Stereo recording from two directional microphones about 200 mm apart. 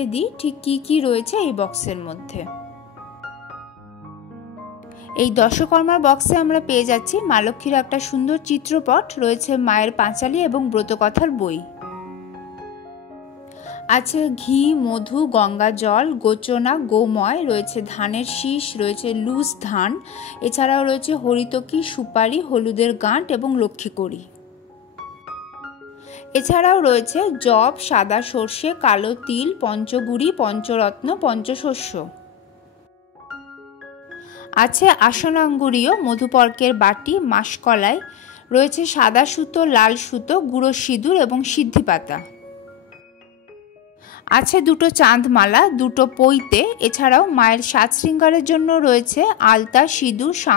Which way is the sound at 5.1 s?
40° left (ahead or behind).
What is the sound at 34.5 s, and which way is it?
A woman's voice, 45° left (ahead or behind).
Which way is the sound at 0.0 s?
30° left (ahead or behind).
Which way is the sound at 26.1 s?
35° left (ahead or behind).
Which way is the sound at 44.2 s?
50° left (ahead or behind).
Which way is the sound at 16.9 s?
30° left (ahead or behind).